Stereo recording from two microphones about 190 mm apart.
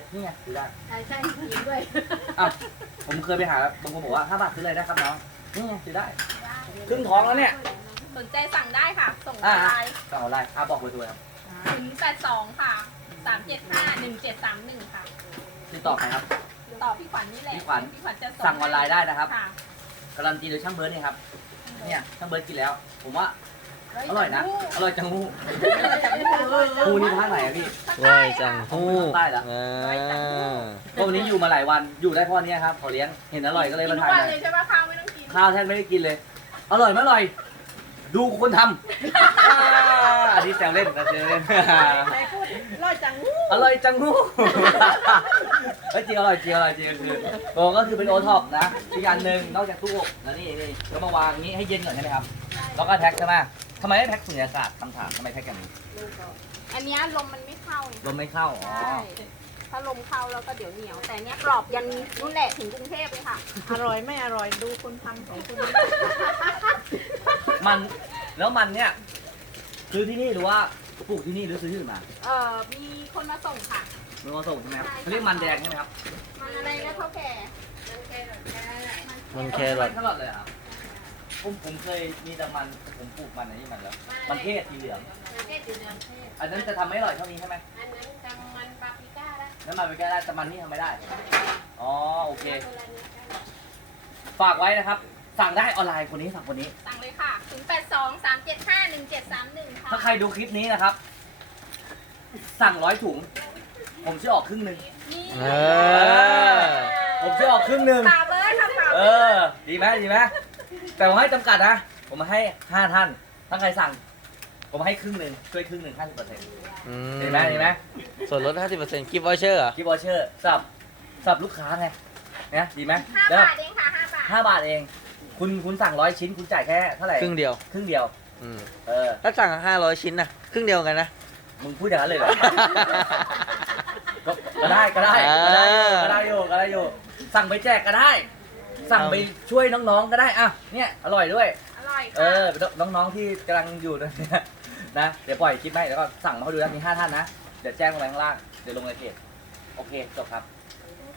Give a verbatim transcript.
นี่ไงซื้อได้ใช่ใช่ยิ้มด้วยอ่ะผมเคยไปหาบางคนบอกว่าห้าบาทซื้ออะไรได้ครับน้องนี่ไงซื้อได้ครึ่งท้องแล้วเนี่ยสนใจสั่งได้ค่ะส่งออนไลน์ส่งออนไลน์อ่ะบอกเบอร์โทรครับศูนย์แปดสองค่ะสามเจ็ดห้าหนึ่งเจ็ดสามหนึ่งค่ะติดต่อใครครับติดต่อพี่ขวัญนี่แหละพี่ขวัญพี่ขวัญจะสั่งออนไลน์ได้นะครับการันตีโดยช่างเบิร์ดเนี่ยครับเนี่ยช่างเบิร์ดกินแล้วผมว่าอร่อยนะอร่อยจังหูหูนี่ภาคไหนอะพี่อร่อยจังหูใต้เหรอเพราะวันนี้อยู่มาหลายวันอยู่ได้เพราะนี้ครับขอเลี้ยงเห็นอร่อยก็เลยมาถ่ายเลยใช่ไหมข้าวไม่ต้องกินข้าวแทบไม่ได้กินเลยอร่อยไม่อร่อยดูคนทำอันนี้แซวเล่นนะแซวเล่นอร่อยจังหูอร่อยจังหูจริงอร่อยจริงอร่อยจริงคือโอ้ก็คือเป็นโอท็อปนะอีกอันหนึ่งนอกจากตู้อบแล้วนี่นี่ก็มาวางอย่างนี้ให้เย็นก่อนใช่ไหมครับแล้วก็แพ็คใช่ไหมทำไมไม่แพ็คสุญญากาศคำถามทำไมแพ็คอย่างนี้อันนี้ลมมันไม่เข้าลมไม่เข้าอ๋อถ้าลมเข้าแล้วก็เดี๋ยวเหนียวแต่เนี้ยกรอบยันนู่นแหละถึงกรุงเทพเลยค่ะอร่อยไม่อร่อยดูคนทำของคุณมันแล้วมันเนี่ยซื้อที่นี่หรือว่าปลูกที่นี่หรือซื้อที่อื่นมาเออมีคนมาส่งค่ะมีคนมาส่งใช่ไหมครับเขาเรียกมันแดงใช่ไหมครับมันอะไรนะเท่าแก่มันแครอทมันแครอทเลยครับผมผมเคยมีแต่มันผมปลูกมันอะไรนี่มันแล้วมันเทศสีเหลืองมันเทศสีเหลืองอันนั้นจะทำไม่อร่อยเท่านี้ใช่ไหมอันนั้นทำมันปาปริก้าได้น้ำมันปาปริก้าได้แต่มันนี่ทำไม่ได้อ๋อโอเคฝากไว้นะครับสั่งได้ออนไลน์คนนี้สั่งคนนี้สั่งเลยค่ะศูนย์แปดสองสามเจ็ดห้าหนึ่งเจ็ดสามหนึ่งค่ะถ้าใครดูคลิปนี้นะครับสั่งร้อยถุงผมจะออกครึ่งหนึ่งเออผมจะออกครึ่งหนึ่งเออดีไหมดีไหมแต่ผมให้จำกัดนะผมมาให้ห้าท่านถ้าใครสั่งผมให้ครึ่งหนึ่งช่วยครึ่งหนึ่งห้าสิบเปอร์เซ็นต์ดีไหมดีไหมส่วนลดห้าสิบเปอร์เซ็นต์กิฟต์วอเชอร์เหรอกิฟต์วอเชอร์สับสับลูกค้าไงเนี่ยดีไหมห้าบาทเองค่ะห้าบาทห้าบาทเองคุณคุณสั่งร้อยชิ้นคุณจ่ายแค่เท่าไหร่ครึ่งเดียวครึ่งเดียวเออถ้าสั่งห้าร้อยชิ้นนะครึ่งเดียวกันนะมึงพูดอย่างนั้นเลยเหรอก็ได้ก็ได้ก็ได้ก็ได้โยก็ได้โยสั่งไปแจกก็ได้สั่งไปช่วยน้องๆก็ได้อ่ะเนี่ยอร่อยด้วยอร่อยเออน้องๆที่กำลังอยู่ตรงนี้นะเดี๋ยวปล่อยคลิปให้แล้วก็สั่งมาให้ดูนะมีห้าท่านนะเดี๋ยวแจ้งลงไปข้างล่างเดี๋ยวลงในเพจโอเคจบครับ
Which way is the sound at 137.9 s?
20° left (ahead or behind).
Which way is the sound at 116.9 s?
25° left (ahead or behind).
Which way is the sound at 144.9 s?
20° left (ahead or behind).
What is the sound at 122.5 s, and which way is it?
Speech, 15° left (ahead or behind).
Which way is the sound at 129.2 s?
20° left (ahead or behind).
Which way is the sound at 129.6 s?
20° left (ahead or behind).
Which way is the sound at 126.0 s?
20° left (ahead or behind).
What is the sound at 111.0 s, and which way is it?
Speech, 20° left (ahead or behind).